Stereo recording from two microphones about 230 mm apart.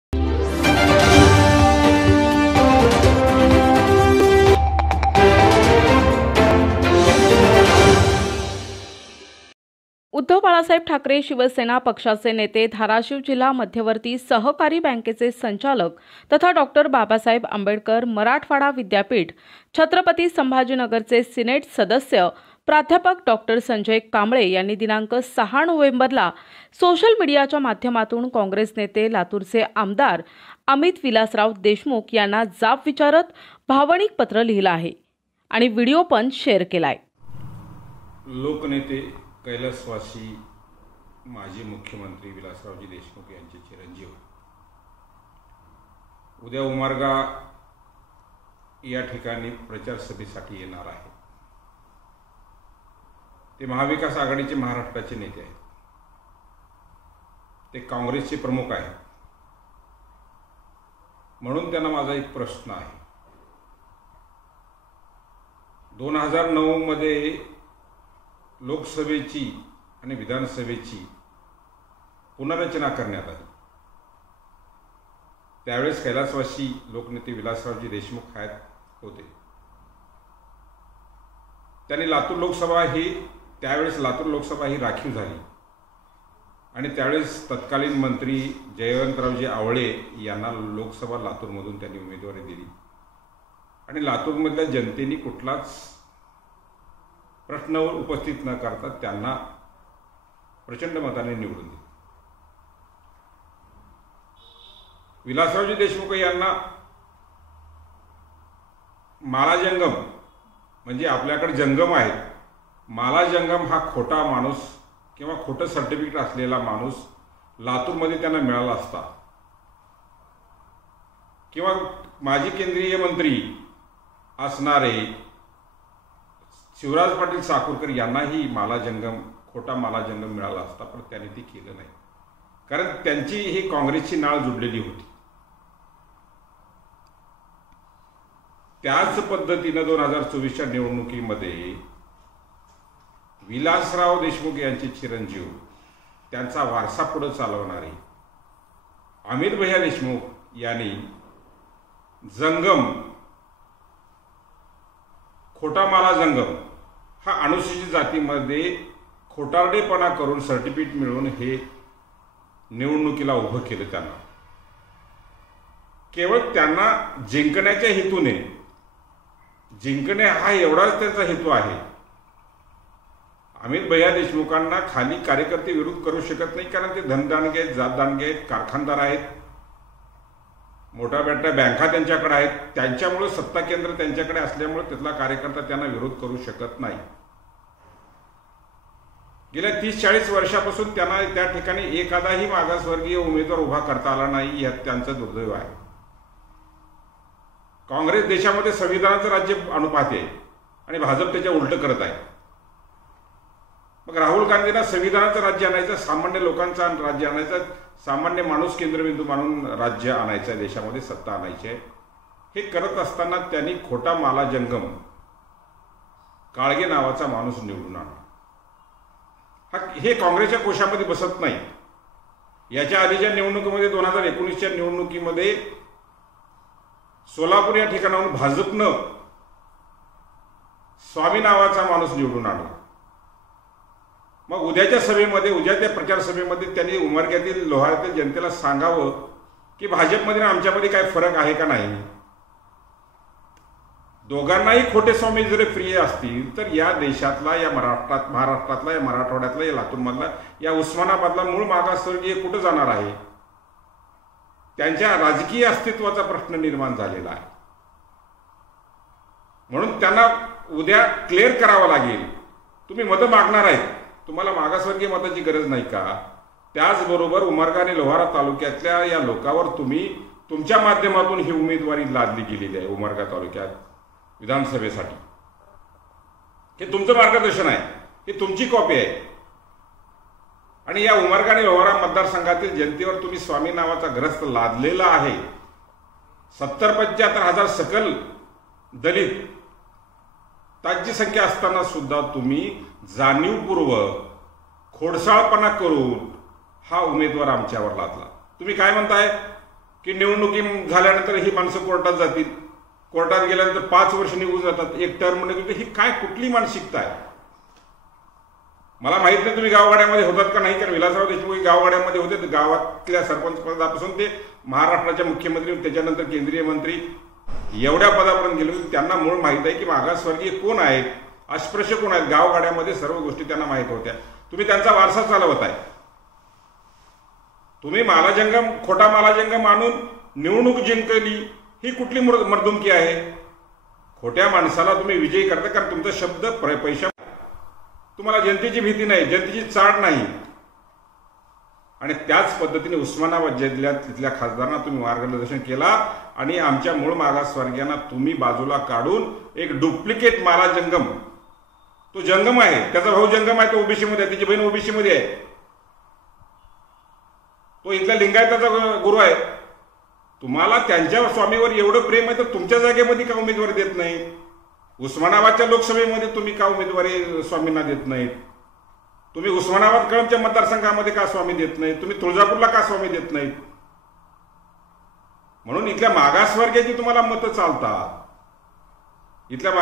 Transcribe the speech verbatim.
उद्धव बाळासाहेब ठाकरे शिवसेना पक्षाचे नेते, धाराशिव जिल्हा मध्यवर्ती सहकारी बँकेचे संचालक तथा डॉक्टर बाबासाहेब आंबेडकर मराठवाडा विद्यापीठ छत्रपती संभाजीनगरचे सिनेट सदस्य प्राध्यापक डॉक्टर संजय कांबळे यांनी दिनांक सहा नोव्हेंबरला सोशल मीडियाच्या माध्यमातून काँग्रेस नेते लातूरचे आमदार अमित विलासराव देशमुख यांना जाब विचारत भावनिक पत्र लिहिलं आहे आणि व्हिडिओ पण शेअर केलाय। लोकनेते कैलासवासी माजी मुख्यमंत्री विलासरावजी देशमुख यांचे चिरंजीव उद्या उमरगा या ठिकाणी प्रचार सभेसाठी येणार आहे। ते महाविकास आघाडीचे महाराष्ट्राचे नेते आहेत, ते काँग्रेसचे प्रमुख आहेत। म्हणून त्यांना माझा एक प्रश्न आहे, दोन हजार नऊ मध्ये लोकसभेची आणि विधानसभेची पुनर्रचना करण्यात आली। त्यावेळेस कैलासवासी लोकनेते विलासरावजी देशमुख हयात होते। त्यांनी लातूर लोकसभा ही त्यावेळेस लातूर लोकसभा ही राखीव झाली आणि त्यावेळेस तत्कालीन मंत्री जयवंतरावजी आवळे यांना लोकसभा लातूरमधून त्यांनी उमेदवारी दिली आणि लातूरमधल्या जनतेने कुठलाच प्रश्न उपस्थित न करता त्यांना प्रचंड मताने निवडून दिले। विलासरावजी देशमुख यांना माला जंगम म्हणजे आपल्याकडे जंगम आहेत, माला जंगम हा खोटा माणूस किंवा खोटं सर्टिफिकेट असलेला माणूस लातूरमध्ये त्यांना मिळाला असता किंवा माजी केंद्रीय मंत्री असणारे शिवराज पाटील साकुरकर यांनाही माला जंगम खोटा माला जंगम मिळाला असता, पण त्यांनी ते केलं नाही, कारण त्यांची ही काँग्रेसची नाळ जुडलेली होती। त्याच पद्धतीने दोन हजार चोवीसच्या निवडणुकीमध्ये विलासराव देशमुख यांचे चिरंजीव, त्यांचा वारसा पुढे चालवणारे अमित भैया देशमुख यांनी जंगम खोटा माला जंगम हा अनुसूचित जातीमध्ये खोटारडेपणा करून सर्टिफिकेट मिळवून हे निवडणुकीला उभं केलं। त्यांना केवळ त्यांना जिंकण्याच्या हेतूने, जिंकणे हा एवढाच त्यांचा हेतू आहे। अमित भैया देशमुखांना खाली कार्यकर्ते विरोध करू शकत नाही, कारण ते धनदानगे आहेत, जातदानगे आहेत, कारखानदार आहेत, मोठ्या मोठ्या बँका त्यांच्याकडे आहेत, त्यांच्यामुळे सत्ता केंद्र त्यांच्याकडे असल्यामुळे तिथला कार्यकर्ता त्यांना विरोध करू शकत नाही। गेल्या तीस चाळीस वर्षापासून त्यांना त्या ठिकाणी एखादाही मागासवर्गीय उमेदवार उभा करता आला नाही, यात त्यांचं दुर्दैव आहे। काँग्रेस देशामध्ये संविधानाचं राज्य अनुपात आहे आणि भाजप त्याच्या उलट करत आहे। मग राहुल गांधींना संविधानाचं राज्य आणायचं, सामान्य लोकांचा राज्य आणायचं, सामान्य माणूस केंद्रबिंदू मानून राज्य आणायचं, देशामध्ये सत्ता आणायची आहे. हे करत असताना त्यांनी खोटा माला जंगम काळगे नावाचा माणूस निवडून आणला. हा हे काँग्रेसच्या कोशामध्ये बसत नाही. याच्या आधीच्या निवडणुकीमध्ये दोन हजार एकोणीसच्या निवडणुकीमध्ये सोलापूर या ठिकाणाहून भाजपनं स्वामी नावाचा माणूस निवडून आणला. मग उद्याच्या सभेमध्ये, उद्याच्या प्रचार सभेमध्ये त्यांनी उमरग्यातील लोहारातील जनतेला सांगावं की भाजपमध्ये आमच्यामध्ये काय फरक आहे का नाही. दोघांनाही खोटे स्वामी जर प्रिय असतील तर या देशातला, या महाराष्ट्रात महाराष्ट्रातला या मराठवाड्यातला, या लातूरमधला, या उस्मानाबादला मूळ मागासवर्गीय कुठं जाणार आहे. त्यांच्या राजकीय अस्तित्वाचा प्रश्न निर्माण झालेला आहे. म्हणून त्यांना उद्या क्लिअर करावं लागेल, तुम्ही मतं मागणार आहेत, तुम्हाला मागासवर्गीय मताची गरज नाही का. त्याचबरोबर उमरगा आणि लोहारा तालुक्यातल्या या लोकांवर तुम्ही तुमच्या माध्यमातून ही उमेदवारी लादली गेलेली आहे उमरगा तालुक्यात विधानसभेसाठी. हे तुमचं मार्गदर्शन आहे, ही तुमची कॉपी आहे. आणि या उमरगा आणि लोहारा मतदारसंघातील जनतेवर तुम्ही स्वामी नावाचा ग्रस्त लादलेला आहे. सत्तर पंच्याहत्तर हजार सकल दलित त्यांची संख्या असताना सुद्धा तुम्ही जाणीवपूर्वक खोडसाळपणा करून हा उमेदवार आमच्यावर लादला. तुम्ही काय म्हणताय की निवडणुकी झाल्यानंतर ही माणसं कोर्टात जातील, कोर्टात गेल्यानंतर पाच वर्ष निघून जातात, एक टर्म निघून. ही काय कुठली मानसिकता आहे मला माहित नाही. तुम्ही गावगाड्यामध्ये होतात का नाही, कारण विलासराव देशमुख गावगाड्यामध्ये होते. गावातल्या सरपंच पदापासून ते महाराष्ट्राच्या मुख्यमंत्री, त्याच्यानंतर केंद्रीय मंत्री, एवढ्या पदापर्यंत गेले. त्यांना मूळ माहित आहे की मागासवर्गीय कोण आहेत, अस्पृश्य कोण आहेत. गावगाड्यामध्ये सर्व गोष्टी त्यांना माहित होत्या. तुम्ही त्यांचा वारसा चालवत आहे. तुम्ही मालाजंगम, खोटा मालाजंगम आणून निवडणूक जिंकली, ही कुठली मर्दुमकी आहे. खोट्या माणसाला तुम्ही विजयी करता, कारण तुमचा शब्द पैशा, तुम्हाला जनतेची भीती नाही, जनतेची चाड नाही. आणि त्याच पद्धतीने उस्मानाबाद जिल्ह्यात तिथल्या खासदारांना तुम्ही मार्गदर्शन केला आणि आमच्या मूळ मागासवर्गीयांना तुम्ही बाजूला काढून एक डुप्लिकेट माला जंगम, तो जंगम आहे, त्याचा भाऊ जंगम आहे, तो ओबीसी मध्ये आहे, त्याची बहीण ओबीसी मध्ये आहे, तो इथल्या लिंगायताचा गुरु आहे. तुम्हाला त्यांच्या स्वामीवर एवढं प्रेम आहे तर तुमच्या जागेमध्ये का उमेदवारी देत नाही. उस्मानाबादच्या लोकसभेमध्ये तुम्ही का उमेदवारी स्वामींना देत नाहीत. तुम्ही उस्मानाबाद कळंबच्या मतदारसंघामध्ये का स्वामी देत नाहीत. तुम्ही तुळजापूरला का स्वामी देत नाहीत. म्हणून इथल्या मागासवर्गीयाची तुम्हाला मतं चालतात. इथल्या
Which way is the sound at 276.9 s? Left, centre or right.
Centre.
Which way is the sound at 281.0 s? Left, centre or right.
Centre.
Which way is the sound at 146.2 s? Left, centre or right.
Centre.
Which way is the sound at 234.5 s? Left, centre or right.
Centre.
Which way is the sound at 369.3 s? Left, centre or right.
Centre.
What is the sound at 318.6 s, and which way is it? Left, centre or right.
A man's voice, centre.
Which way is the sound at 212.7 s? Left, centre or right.
Centre.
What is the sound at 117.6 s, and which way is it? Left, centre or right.
A man's voice, centre.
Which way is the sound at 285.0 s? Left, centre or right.
Centre.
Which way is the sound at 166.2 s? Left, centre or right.
Centre.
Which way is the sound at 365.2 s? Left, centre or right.
Centre.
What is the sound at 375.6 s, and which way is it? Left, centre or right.
A man's voice, centre.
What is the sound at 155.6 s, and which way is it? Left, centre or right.
A man's voice, centre.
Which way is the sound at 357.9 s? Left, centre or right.
Centre.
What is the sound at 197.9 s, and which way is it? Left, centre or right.
A man's voice, centre.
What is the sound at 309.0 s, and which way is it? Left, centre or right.
A man's voice, centre.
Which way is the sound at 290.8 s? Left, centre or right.
Centre.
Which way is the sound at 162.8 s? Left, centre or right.
Centre.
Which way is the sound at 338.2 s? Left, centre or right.
Centre.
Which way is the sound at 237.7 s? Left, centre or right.
Centre.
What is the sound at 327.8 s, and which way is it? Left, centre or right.
A man's voice, centre.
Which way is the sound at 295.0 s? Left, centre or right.
Centre.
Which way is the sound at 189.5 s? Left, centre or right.
Centre.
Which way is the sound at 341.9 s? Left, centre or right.
Centre.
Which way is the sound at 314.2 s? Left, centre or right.
Centre.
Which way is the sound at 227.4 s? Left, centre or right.
Centre.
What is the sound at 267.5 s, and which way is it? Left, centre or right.
A man's voice, centre.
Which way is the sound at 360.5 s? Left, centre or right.
Centre.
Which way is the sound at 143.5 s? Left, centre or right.
Centre.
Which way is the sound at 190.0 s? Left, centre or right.
Centre.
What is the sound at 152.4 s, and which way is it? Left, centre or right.
A man's voice, centre.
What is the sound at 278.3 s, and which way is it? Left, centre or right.
A man's voice, centre.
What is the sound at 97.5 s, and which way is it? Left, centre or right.
A man's voice, centre.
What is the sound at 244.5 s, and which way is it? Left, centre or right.
A man's voice, centre.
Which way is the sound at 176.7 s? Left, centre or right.
Centre.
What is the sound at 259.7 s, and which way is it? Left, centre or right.
A man's voice, centre.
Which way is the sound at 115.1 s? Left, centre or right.
Centre.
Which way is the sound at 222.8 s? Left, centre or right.
Centre.